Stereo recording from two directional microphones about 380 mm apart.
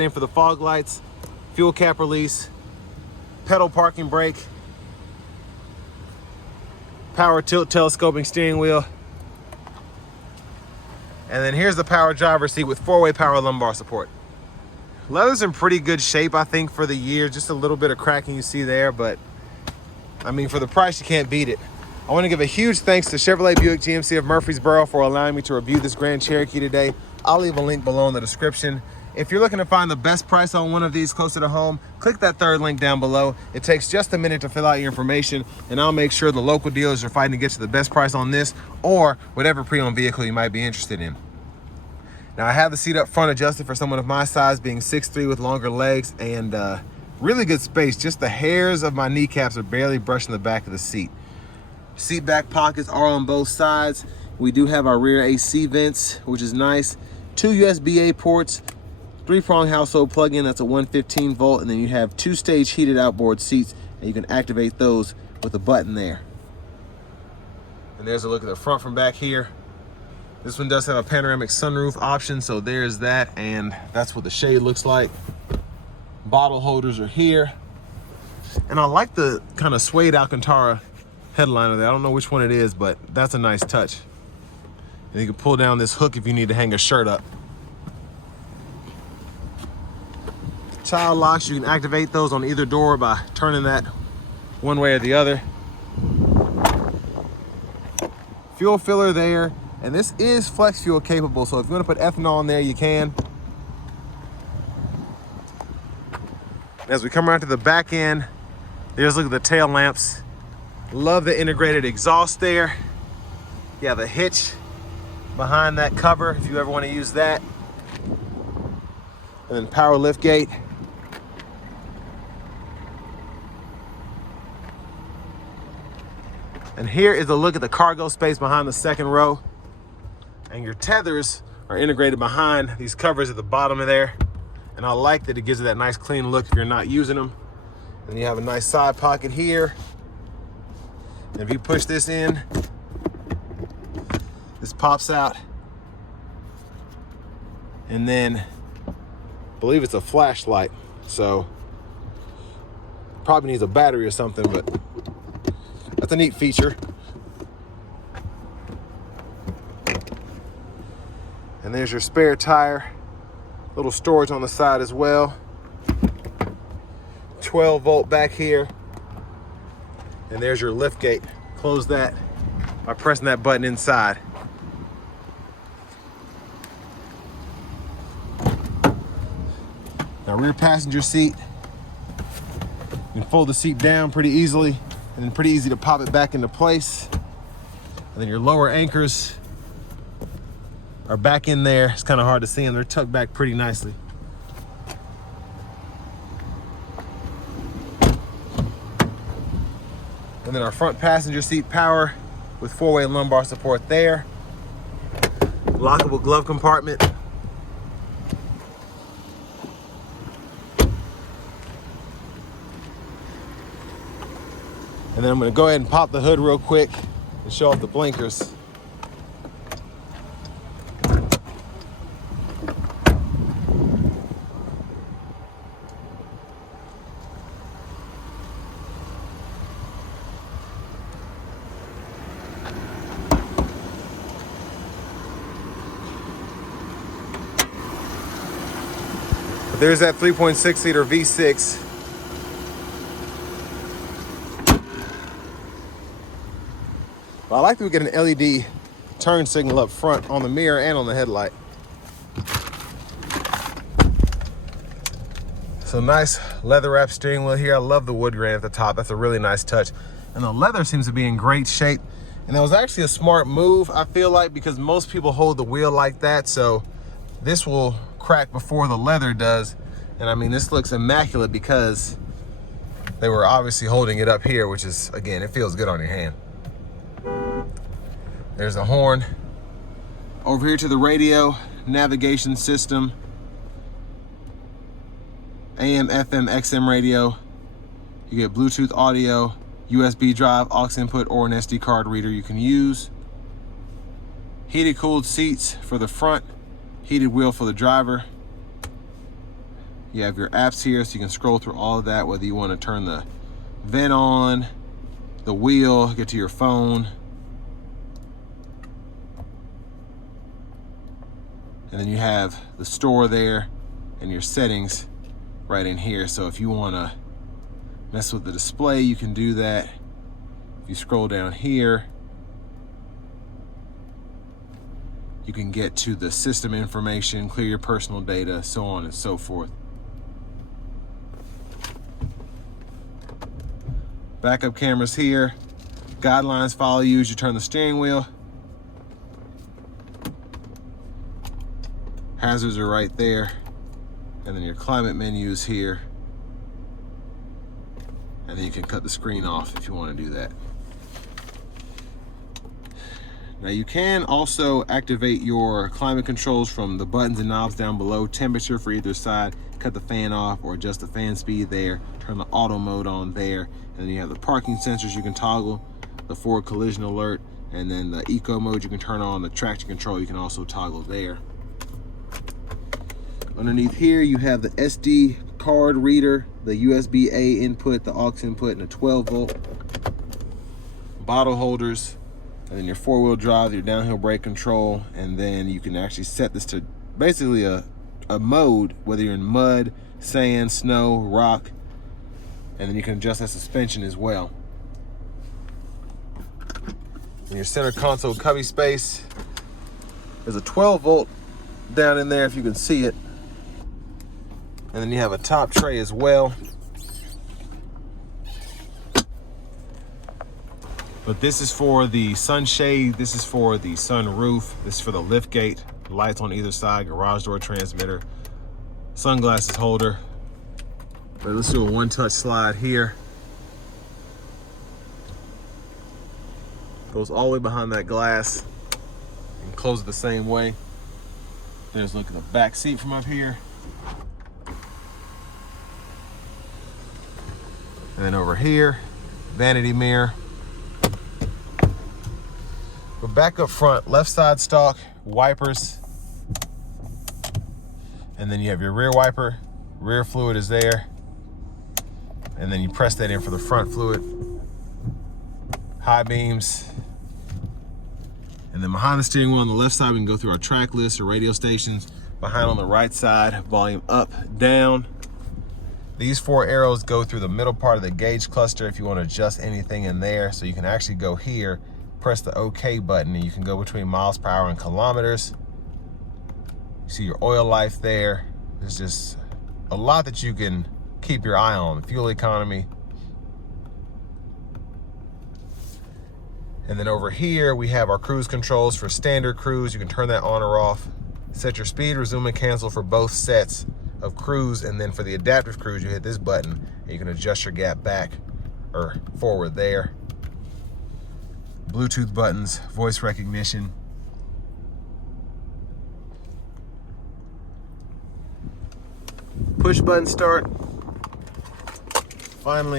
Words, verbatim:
for the fog lights, fuel cap release, pedal parking brake, power tilt telescoping steering wheel. And then here's the power driver's seat with four-way power lumbar support. Leather's in pretty good shape, I think, for the year. Just a little bit of cracking you see there, but I mean, for the price, you can't beat it. I want to give a huge thanks to Chevrolet Buick G M C of Murfreesboro for allowing me to review this Grand Cherokee today. I'll leave a link below in the description. If you're looking to find the best price on one of these closer to home, click that third link down below. It takes just a minute to fill out your information, and I'll make sure the local dealers are fighting to get you the best price on this or whatever pre-owned vehicle you might be interested in. Now, I have the seat up front adjusted for someone of my size, being six three with longer legs and uh, really good space. Just the hairs of my kneecaps are barely brushing the back of the seat. Seat back pockets are on both sides. We do have our rear A C vents, which is nice. Two U S B A ports, three-prong household plug-in, that's a one fifteen volt, and then you have two-stage heated outboard seats, and you can activate those with a button there. And there's a look at the front from back here. This one does have a panoramic sunroof option, so there's that, and that's what the shade looks like. Bottle holders are here. And I like the kind of suede Alcantara headliner there. I don't know which one it is, but that's a nice touch. And you can pull down this hook if you need to hang a shirt up. Child locks, you can activate those on either door by turning that one way or the other. Fuel filler there, and this is flex fuel capable, so if you want to put ethanol in there, you can. As we come around to the back end, there's look at the tail lamps. Love the integrated exhaust there. Yeah, the hitch behind that cover if you ever want to use that. And then power lift gate. And here is a look at the cargo space behind the second row. And your tethers are integrated behind these covers at the bottom of there. And I like that it gives it that nice clean look if you're not using them. And you have a nice side pocket here. And if you push this in, this pops out. And then I believe it's a flashlight. So probably needs a battery or something, but that's a neat feature. And there's your spare tire. Little storage on the side as well. twelve volt back here. And there's your lift gate. Close that by pressing that button inside. Now, rear passenger seat. You can fold the seat down pretty easily, and then pretty easy to pop it back into place. And then your lower anchors are back in there. It's kind of hard to see them. They're tucked back pretty nicely. And then our front passenger seat power with four-way lumbar support there. Lockable glove compartment. And then I'm gonna go ahead and pop the hood real quick and show off the blinkers. There's that three point six liter V six. But I like that we get an L E D turn signal up front on the mirror and on the headlight. So nice leather wrap steering wheel here. I love the wood grain at the top. That's a really nice touch. And the leather seems to be in great shape. And it was actually a smart move, I feel like, because most people hold the wheel like that. So this will crack before the leather does. And I mean, this looks immaculate because they were obviously holding it up here, which is, again, it feels good on your hand. There's a horn. Over here to the radio, navigation system, A M, F M, X M radio. You get Bluetooth audio, U S B drive, aux input, or an S D card reader you can use. Heated cooled seats for the front, heated wheel for the driver. You have your apps here, so you can scroll through all of that, whether you want to turn the vent on, the wheel, get to your phone. And then you have the store there and your settings right in here. So if you want to mess with the display, you can do that. If you scroll down here, you can get to the system information, clear your personal data, so on and so forth. Backup cameras here. Guidelines follow you as you turn the steering wheel. Hazards are right there. And then your climate menu is here. And then you can cut the screen off if you want to do that. Now you can also activate your climate controls from the buttons and knobs down below. Temperature for either side, cut the fan off or adjust the fan speed there, turn the auto mode on there. And then you have the parking sensors you can toggle, the forward collision alert, and then the eco mode you can turn on, the traction control you can also toggle there. Underneath here you have the S D card reader, the U S B A input, the aux input, and a twelve volt. Bottle holders, and then your four-wheel drive, your downhill brake control, and then you can actually set this to basically a, a mode, whether you're in mud, sand, snow, rock, and then you can adjust that suspension as well. In your center console cubby space, there's a twelve volt down in there if you can see it. And then you have a top tray as well. But this is for the sunshade, this is for the sunroof, this is for the lift gate, lights on either side, garage door transmitter, sunglasses holder. But let's do a one-touch slide here. Goes all the way behind that glass and close it the same way. There's a look at the back seat from up here. And then over here, vanity mirror. But back up front, left side stock, wipers. And then you have your rear wiper, rear fluid is there. And then you press that in for the front fluid. High beams. And then behind the steering wheel on the left side, we can go through our track list or radio stations. Behind on the right side, volume up, down. These four arrows go through the middle part of the gauge cluster if you want to adjust anything in there. So you can actually go here, press the OK button, and you can go between miles per hour and kilometers. You see your oil life there. There's just a lot that you can keep your eye on. Fuel economy. And then over here, we have our cruise controls for standard cruise. You can turn that on or off. Set your speed, resume and cancel for both sets of cruise, and then for the adaptive cruise you hit this button and you can adjust your gap back or forward there. Bluetooth buttons, voice recognition. Push button start. Finally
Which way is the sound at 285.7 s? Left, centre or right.
Centre.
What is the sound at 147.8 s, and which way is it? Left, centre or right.
Speech, centre.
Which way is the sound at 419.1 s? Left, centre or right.
Centre.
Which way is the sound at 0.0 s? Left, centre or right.
Centre.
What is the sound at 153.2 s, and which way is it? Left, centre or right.
Speech, centre.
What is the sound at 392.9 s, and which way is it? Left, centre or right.
A man's voice, centre.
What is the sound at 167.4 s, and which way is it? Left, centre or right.
Speech, centre.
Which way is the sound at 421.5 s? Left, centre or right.
Centre.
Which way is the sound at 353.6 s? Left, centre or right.
Centre.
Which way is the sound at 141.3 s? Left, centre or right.
Centre.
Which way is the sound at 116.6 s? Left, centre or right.
Centre.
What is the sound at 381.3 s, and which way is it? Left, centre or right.
Speech, centre.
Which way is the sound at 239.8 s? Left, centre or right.
Centre.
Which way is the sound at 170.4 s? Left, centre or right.
Centre.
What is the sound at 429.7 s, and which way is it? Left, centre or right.
Speech, centre.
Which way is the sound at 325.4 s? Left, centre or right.
Centre.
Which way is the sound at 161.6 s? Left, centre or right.
Centre.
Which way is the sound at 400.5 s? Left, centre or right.
Centre.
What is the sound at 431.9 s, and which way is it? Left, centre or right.
Speech, centre.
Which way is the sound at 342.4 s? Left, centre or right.
Centre.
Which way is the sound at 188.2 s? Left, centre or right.
Centre.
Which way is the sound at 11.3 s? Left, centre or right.
Centre.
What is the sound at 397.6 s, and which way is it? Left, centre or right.
Speech, centre.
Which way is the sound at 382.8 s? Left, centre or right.
Centre.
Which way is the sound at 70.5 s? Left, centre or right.
Centre.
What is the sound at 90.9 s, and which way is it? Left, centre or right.
Speech, centre.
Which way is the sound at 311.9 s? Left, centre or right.
Centre.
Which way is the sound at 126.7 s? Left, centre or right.
Centre.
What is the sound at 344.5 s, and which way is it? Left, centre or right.
Speech, centre.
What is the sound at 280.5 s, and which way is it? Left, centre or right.
Speech, centre.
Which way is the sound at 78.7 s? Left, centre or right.
Centre.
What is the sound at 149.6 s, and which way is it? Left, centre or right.
Speech, centre.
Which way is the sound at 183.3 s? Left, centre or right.
Centre.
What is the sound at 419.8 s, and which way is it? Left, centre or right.
Speech, centre.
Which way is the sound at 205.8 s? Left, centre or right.
Centre.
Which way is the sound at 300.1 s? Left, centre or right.
Centre.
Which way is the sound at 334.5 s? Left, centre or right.
Centre.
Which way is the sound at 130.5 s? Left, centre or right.
Centre.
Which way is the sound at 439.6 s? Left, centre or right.
Centre.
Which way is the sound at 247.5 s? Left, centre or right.
Centre.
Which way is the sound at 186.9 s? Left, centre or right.
Centre.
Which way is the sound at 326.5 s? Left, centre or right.
Centre.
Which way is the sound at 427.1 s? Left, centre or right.
Centre.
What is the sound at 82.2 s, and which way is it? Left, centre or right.
Speech, left.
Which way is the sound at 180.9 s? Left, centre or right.
Centre.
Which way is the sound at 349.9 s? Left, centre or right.
Centre.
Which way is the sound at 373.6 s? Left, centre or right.
Centre.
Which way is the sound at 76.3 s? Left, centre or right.
Centre.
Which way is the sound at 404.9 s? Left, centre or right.
Centre.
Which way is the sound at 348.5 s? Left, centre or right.
Centre.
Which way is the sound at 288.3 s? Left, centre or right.
Centre.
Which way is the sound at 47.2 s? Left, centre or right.
Centre.